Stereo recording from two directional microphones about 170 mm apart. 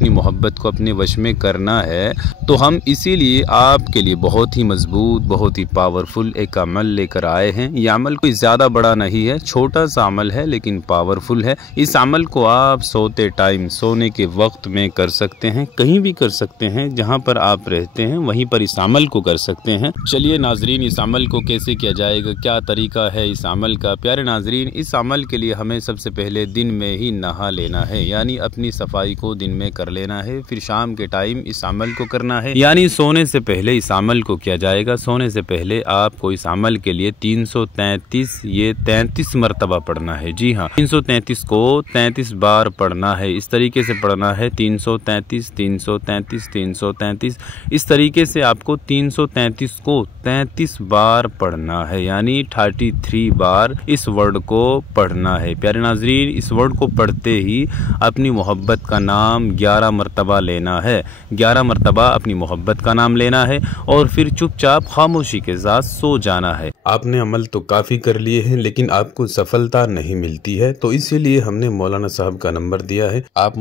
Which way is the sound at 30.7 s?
15° left (ahead or behind).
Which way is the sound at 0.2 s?
20° left (ahead or behind).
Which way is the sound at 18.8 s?
35° left (ahead or behind).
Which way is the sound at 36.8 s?
5° left (ahead or behind).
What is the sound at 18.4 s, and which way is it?
Speech, 15° left (ahead or behind).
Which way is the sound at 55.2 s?
10° left (ahead or behind).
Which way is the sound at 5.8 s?
15° left (ahead or behind).